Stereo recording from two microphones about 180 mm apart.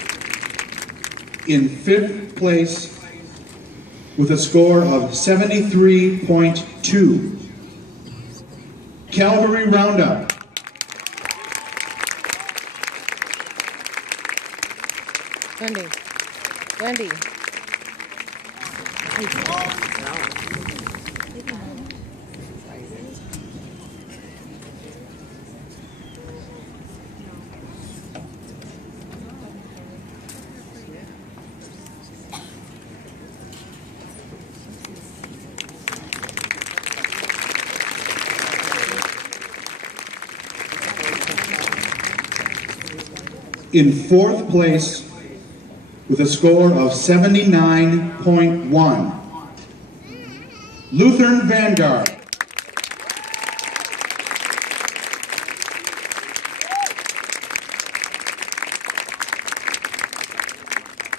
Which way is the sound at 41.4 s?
45° right (ahead or behind).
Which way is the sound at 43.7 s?
65° right (ahead or behind).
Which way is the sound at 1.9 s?
65° right (ahead or behind).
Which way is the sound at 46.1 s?
65° right (ahead or behind).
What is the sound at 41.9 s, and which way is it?
Run, 45° right (ahead or behind).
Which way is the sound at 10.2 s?
50° right (ahead or behind).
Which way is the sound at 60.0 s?
25° right (ahead or behind).